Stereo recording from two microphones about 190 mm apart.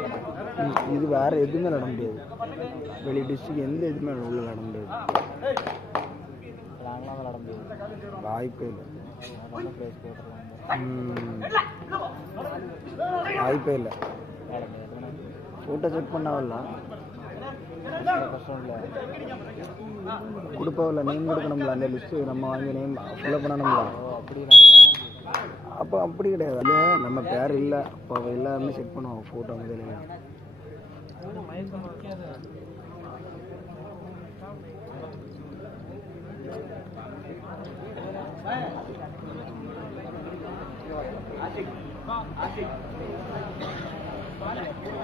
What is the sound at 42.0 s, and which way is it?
Speech, 30° left (ahead or behind).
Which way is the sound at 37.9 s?
65° right (ahead or behind).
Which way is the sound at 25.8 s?
15° right (ahead or behind).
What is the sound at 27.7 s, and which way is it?
Speech, centre (ahead or behind).